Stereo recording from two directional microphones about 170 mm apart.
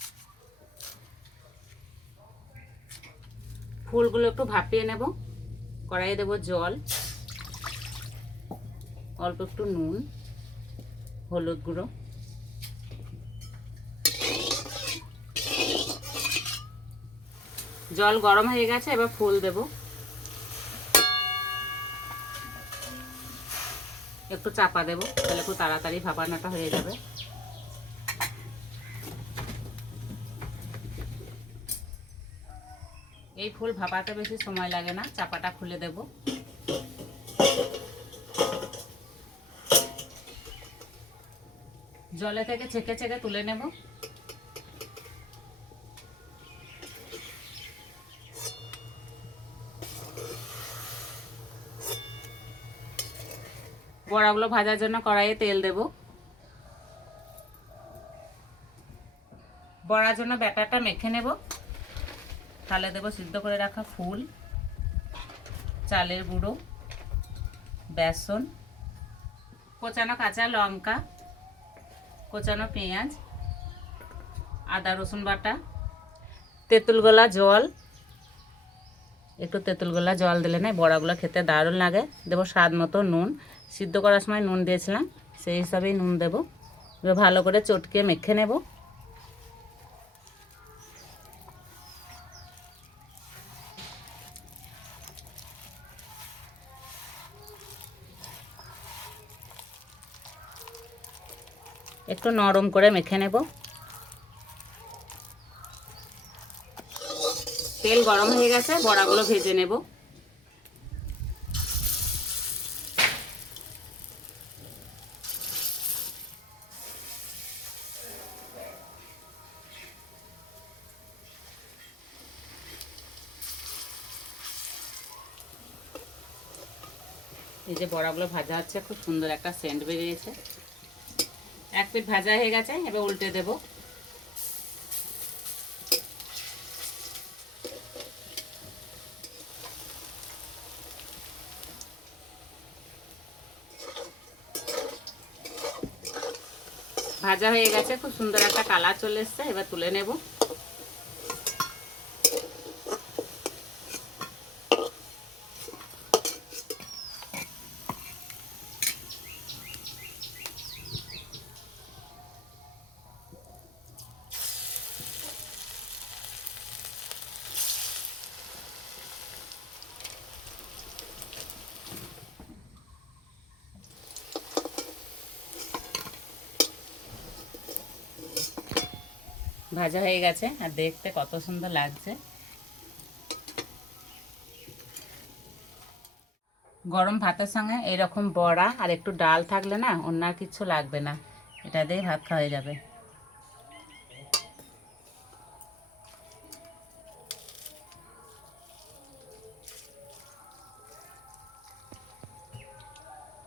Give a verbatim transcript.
ফুলগুলো একটু ভাপিয়ে নেব। কড়াইয়ে দেব জল, অল্প একটু নুন, হলুদ গুঁড়ো, জল গরম হয়ে গেছে, এবার ফুল দেব। একটু চাপা দেব, তাহলে খুব তাড়াতাড়ি ভাপানোটা হয়ে যাবে। এই ফুল ভাপাতে বেশি সময় লাগে না, চাপাটা খুলে দেব। জলে থেকে ছেঁকে ছেঁকে তুলে নেব। বড়াগুলো ভাজার জন্য কড়াইয়ে তেল দেব। বড়ার জন্য ব্যাটারটা মেখে নেব। তাহলে দেব সিদ্ধ করে রাখা ফুল, চালের গুঁড়ো, বেসন, কোচানো কাঁচা লঙ্কা, কোচানো পেঁয়াজ, আদা রসুন বাটা, তেঁতুল গলা জল। একটু তেঁতুল গলা জল দিলে না বড়াগুলো খেতে দারুণ লাগে। দেবো স্বাদ মতো নুন, সিদ্ধ করার সময় নুন দিয়েছিলাম সেই হিসাবেই নুন দেবো। এবার ভালো করে চটকে মেখে নেব। একটু নরম করে মেখে নেব। তেল গরম হয়ে গেছে, বড়াগুলো ভেজে নেব। এই যে বড়াগুলো ভাজা হচ্ছে, খুব সুন্দর একটা সেন্ট বেরিয়েছে। এক পিঠ ভাজা হয়ে গেছে, এবার উল্টে দেব। ভাজা হয়ে গেছে, খুব সুন্দর একটা কালার চলে এসছে, এবার তুলে নেব। ভাজা হয়ে গেছে আর দেখতে কত সুন্দর লাগছে। গরম ভাতের সঙ্গে এইরকম বড়া আর একটু ডাল থাকলে না অন্য আর কিছু লাগবে না, এটা দিয়ে ভাত খাওয়া যাবে।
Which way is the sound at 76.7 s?
15° left (ahead or behind).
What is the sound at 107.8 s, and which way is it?
Speech, 5° left (ahead or behind).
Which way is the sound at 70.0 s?
5° left (ahead or behind).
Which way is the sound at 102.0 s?
5° left (ahead or behind).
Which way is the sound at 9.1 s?
5° left (ahead or behind).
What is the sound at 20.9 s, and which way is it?
Music, 25° left (ahead or behind).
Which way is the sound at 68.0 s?
Centre (ahead or behind).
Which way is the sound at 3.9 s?
5° left (ahead or behind).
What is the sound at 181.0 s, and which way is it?
Speech, 45° left (ahead or behind).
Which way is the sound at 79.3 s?
15° left (ahead or behind).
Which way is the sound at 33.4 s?
Centre (ahead or behind).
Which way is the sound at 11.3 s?
5° left (ahead or behind).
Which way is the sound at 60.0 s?
15° left (ahead or behind).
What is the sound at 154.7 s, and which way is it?
Burping, centre (ahead or behind).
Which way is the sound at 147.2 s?
10° left (ahead or behind).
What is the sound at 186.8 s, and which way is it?
Speech, 25° left (ahead or behind).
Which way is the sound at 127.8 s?
35° left (ahead or behind).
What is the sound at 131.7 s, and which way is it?
A woman's voice, 30° left (ahead or behind).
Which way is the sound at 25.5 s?
10° left (ahead or behind).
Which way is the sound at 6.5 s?
5° left (ahead or behind).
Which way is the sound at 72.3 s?
5° right (ahead or behind).